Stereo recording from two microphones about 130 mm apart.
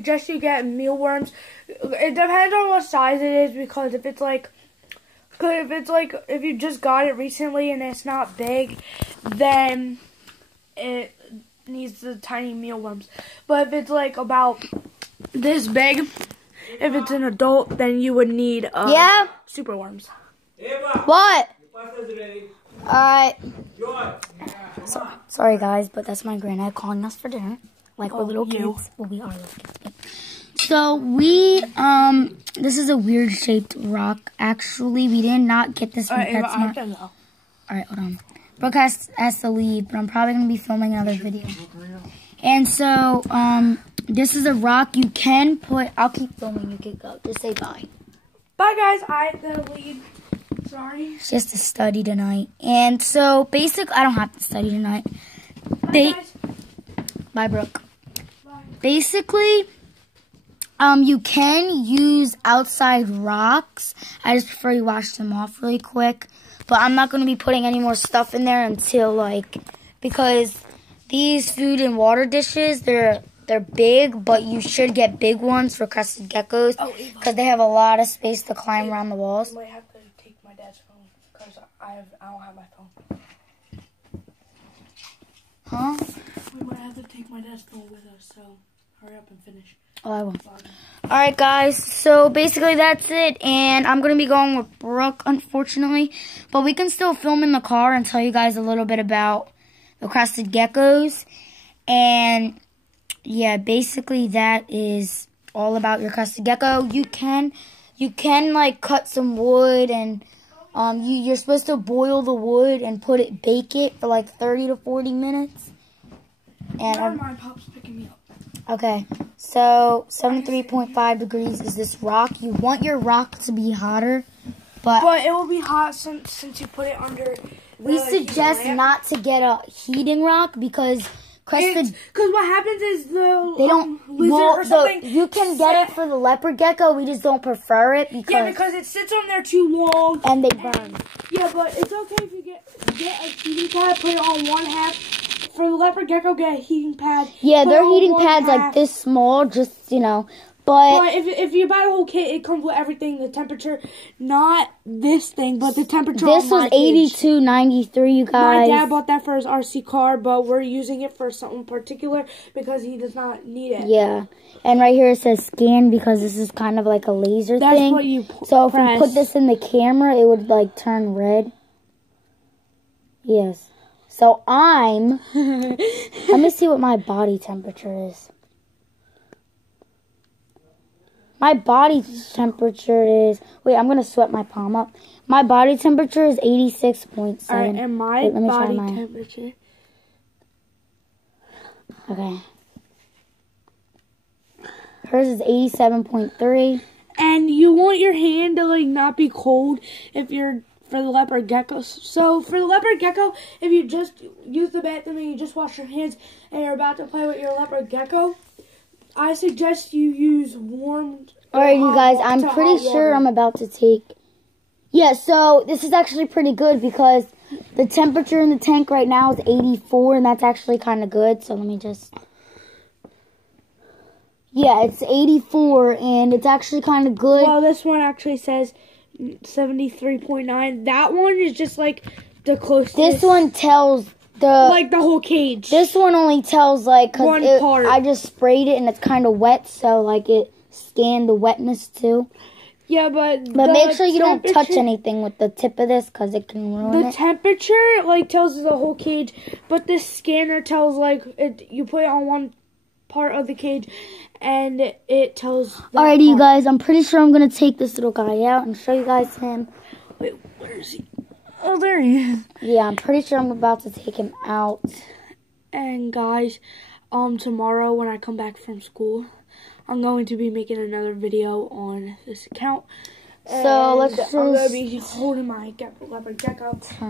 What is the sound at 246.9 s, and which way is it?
A woman's voice, 40° right (ahead or behind).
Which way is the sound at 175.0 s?
40° right (ahead or behind).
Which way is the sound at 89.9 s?
5° left (ahead or behind).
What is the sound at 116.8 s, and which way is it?
A child's voice, 25° right (ahead or behind).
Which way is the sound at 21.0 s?
5° left (ahead or behind).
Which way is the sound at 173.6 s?
40° right (ahead or behind).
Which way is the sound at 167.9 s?
40° right (ahead or behind).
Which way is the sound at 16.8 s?
5° left (ahead or behind).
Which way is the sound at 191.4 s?
40° right (ahead or behind).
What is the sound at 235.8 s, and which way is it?
A woman's voice, centre (ahead or behind).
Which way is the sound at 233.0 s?
10° right (ahead or behind).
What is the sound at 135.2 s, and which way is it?
Speech, 25° right (ahead or behind).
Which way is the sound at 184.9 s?
Centre (ahead or behind).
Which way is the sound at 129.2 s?
40° right (ahead or behind).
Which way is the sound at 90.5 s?
5° right (ahead or behind).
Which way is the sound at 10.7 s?
5° right (ahead or behind).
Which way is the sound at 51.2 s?
25° right (ahead or behind).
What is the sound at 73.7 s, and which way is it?
Speech, 15° right (ahead or behind).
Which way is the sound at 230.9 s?
50° right (ahead or behind).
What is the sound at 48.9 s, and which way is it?
A woman's voice, 10° left (ahead or behind).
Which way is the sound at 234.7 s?
50° right (ahead or behind).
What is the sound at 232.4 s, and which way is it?
Speech, 50° right (ahead or behind).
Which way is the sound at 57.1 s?
10° right (ahead or behind).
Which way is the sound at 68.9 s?
5° left (ahead or behind).